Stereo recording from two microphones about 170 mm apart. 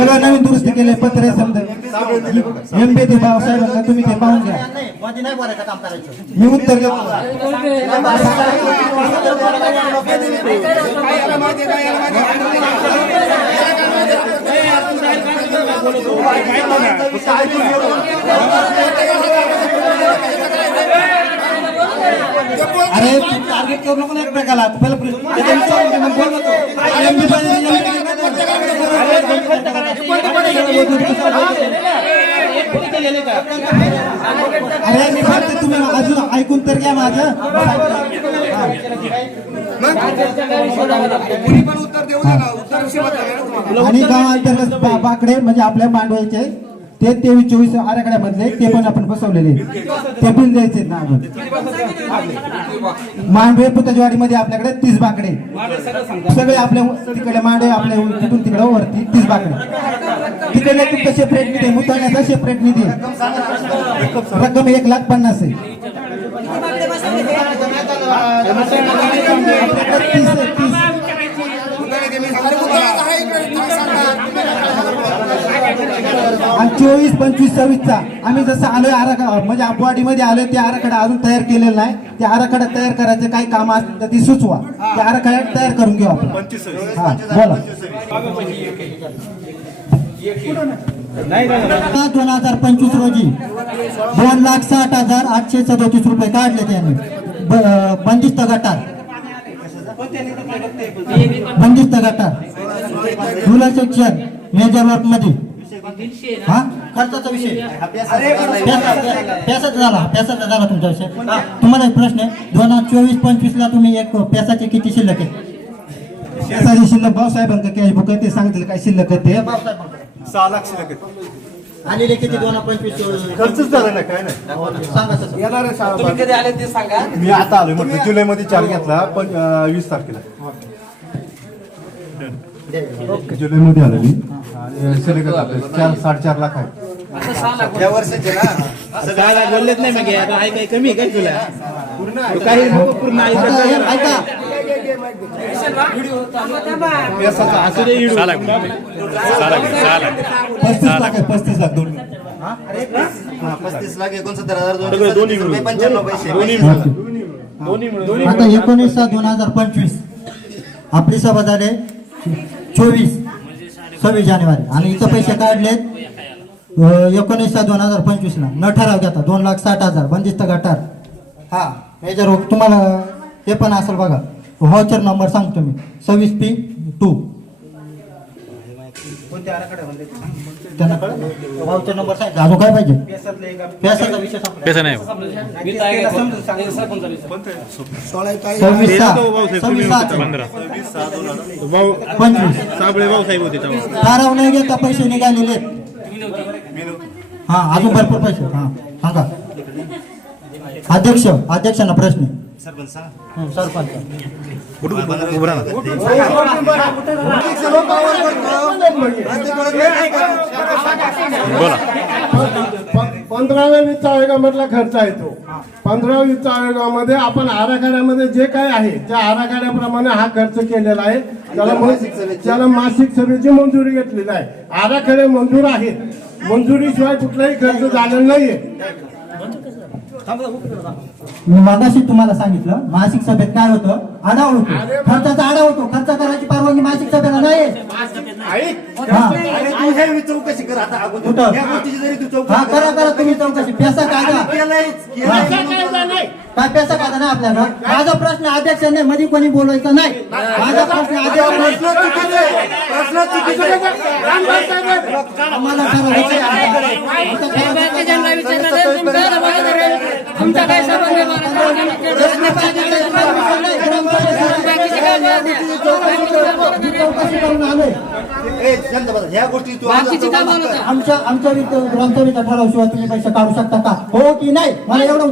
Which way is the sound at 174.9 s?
40° left (ahead or behind).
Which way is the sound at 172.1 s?
40° left (ahead or behind).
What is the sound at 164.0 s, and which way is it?
A man's voice, 35° left (ahead or behind).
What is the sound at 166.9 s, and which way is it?
A man's voice, 40° left (ahead or behind).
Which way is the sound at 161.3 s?
40° left (ahead or behind).